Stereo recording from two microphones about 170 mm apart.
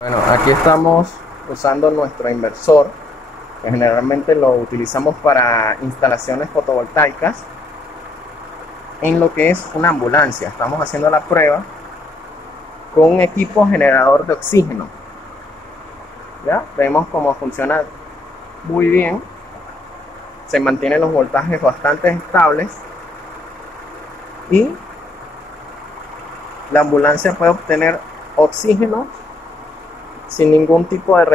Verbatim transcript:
Bueno, aquí estamos usando nuestro inversor, que generalmente lo utilizamos para instalaciones fotovoltaicas en lo que es una ambulancia. Estamos haciendo la prueba con un equipo generador de oxígeno. ¿Ya? Vemos cómo funciona muy bien. Se mantienen los voltajes bastante estables y la ambulancia puede obtener oxígeno sin ningún tipo de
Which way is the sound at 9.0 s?
10° left (ahead or behind).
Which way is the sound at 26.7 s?
10° left (ahead or behind).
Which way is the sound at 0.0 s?
20° left (ahead or behind).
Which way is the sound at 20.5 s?
5° left (ahead or behind).